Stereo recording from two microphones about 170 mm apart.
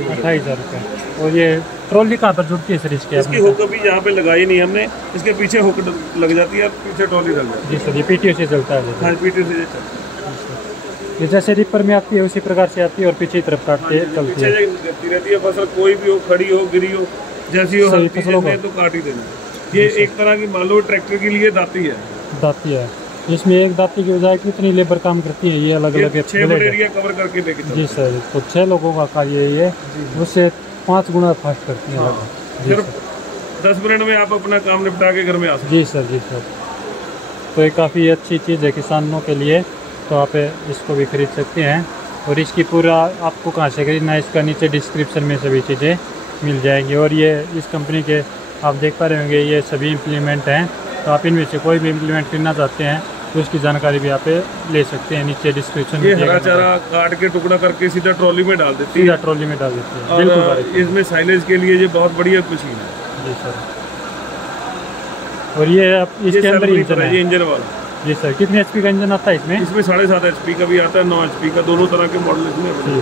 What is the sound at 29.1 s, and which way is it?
Speech, 20° left (ahead or behind).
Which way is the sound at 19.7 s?
50° right (ahead or behind).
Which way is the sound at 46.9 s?
10° left (ahead or behind).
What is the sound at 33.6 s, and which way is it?
A man's voice, 70° right (ahead or behind).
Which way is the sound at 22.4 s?
30° left (ahead or behind).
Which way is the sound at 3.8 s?
60° right (ahead or behind).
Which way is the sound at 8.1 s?
10° left (ahead or behind).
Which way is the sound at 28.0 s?
35° left (ahead or behind).